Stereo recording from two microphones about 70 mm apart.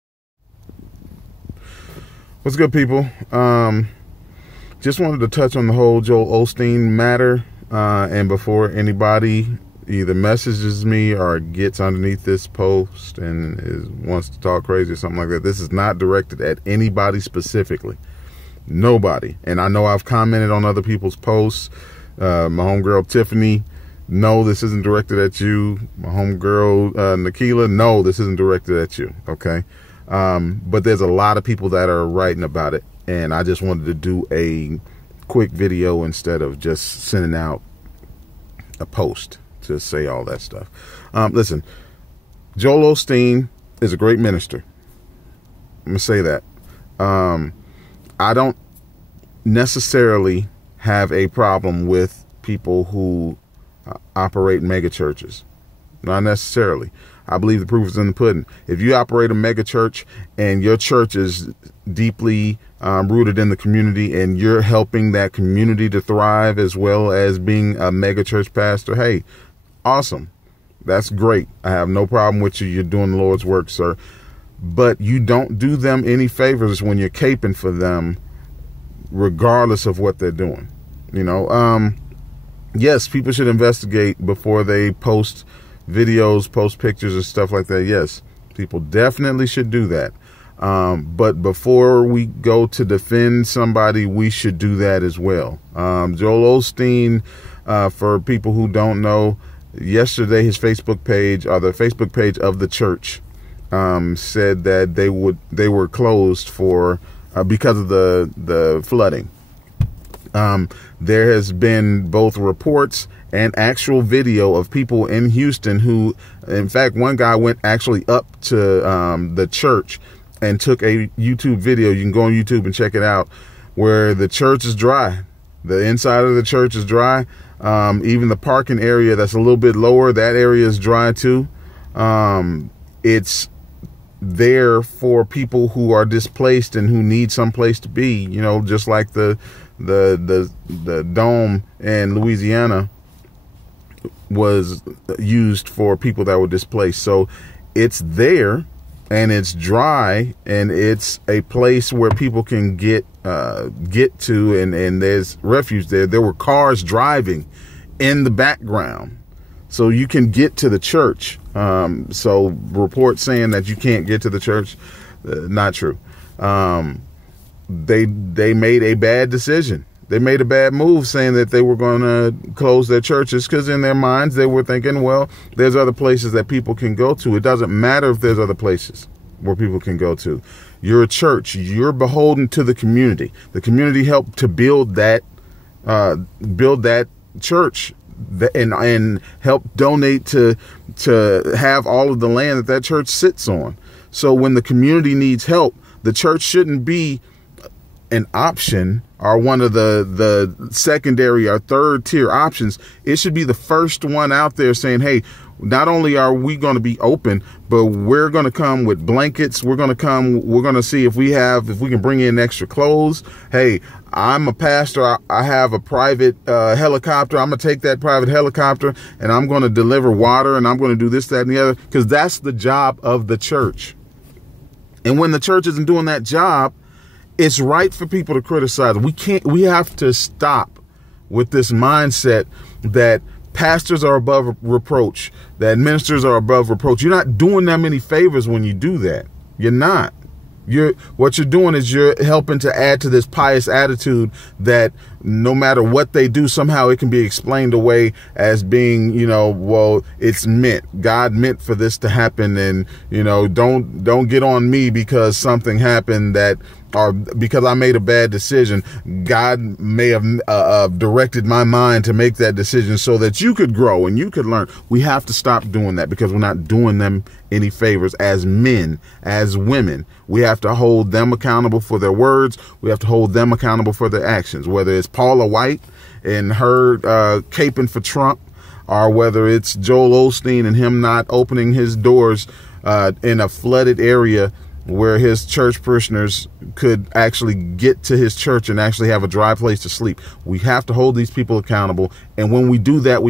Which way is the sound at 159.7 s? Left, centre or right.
Centre.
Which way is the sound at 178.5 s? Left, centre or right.
Centre.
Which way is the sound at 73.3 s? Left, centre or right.
Centre.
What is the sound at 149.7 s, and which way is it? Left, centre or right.
Speech, left.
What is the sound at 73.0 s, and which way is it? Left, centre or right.
Speech, centre.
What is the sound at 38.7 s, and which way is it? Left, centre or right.
Speech, centre.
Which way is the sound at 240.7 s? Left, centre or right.
Centre.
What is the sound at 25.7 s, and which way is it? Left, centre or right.
Speech, centre.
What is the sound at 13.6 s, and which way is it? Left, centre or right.
Speech, left.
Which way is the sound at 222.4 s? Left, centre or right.
Right.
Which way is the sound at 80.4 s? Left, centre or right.
Centre.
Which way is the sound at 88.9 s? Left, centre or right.
Left.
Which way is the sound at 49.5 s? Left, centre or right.
Centre.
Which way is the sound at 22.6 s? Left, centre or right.
Centre.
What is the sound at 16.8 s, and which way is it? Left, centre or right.
Speech, centre.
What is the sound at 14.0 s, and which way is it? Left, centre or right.
Speech, centre.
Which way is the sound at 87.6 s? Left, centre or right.
Left.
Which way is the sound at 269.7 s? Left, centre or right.
Centre.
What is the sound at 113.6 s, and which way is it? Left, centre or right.
Speech, left.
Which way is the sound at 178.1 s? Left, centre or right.
Centre.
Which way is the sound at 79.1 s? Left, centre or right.
Centre.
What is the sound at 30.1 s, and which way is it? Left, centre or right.
Speech, centre.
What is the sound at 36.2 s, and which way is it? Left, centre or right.
Speech, left.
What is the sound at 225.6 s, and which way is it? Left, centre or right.
Speech, centre.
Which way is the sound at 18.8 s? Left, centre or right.
Left.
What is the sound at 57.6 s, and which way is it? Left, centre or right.
Speech, centre.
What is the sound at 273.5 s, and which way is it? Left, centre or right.
Speech, centre.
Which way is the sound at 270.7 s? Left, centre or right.
Centre.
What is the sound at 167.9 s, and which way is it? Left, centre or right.
A man's voice, centre.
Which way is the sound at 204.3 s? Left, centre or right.
Centre.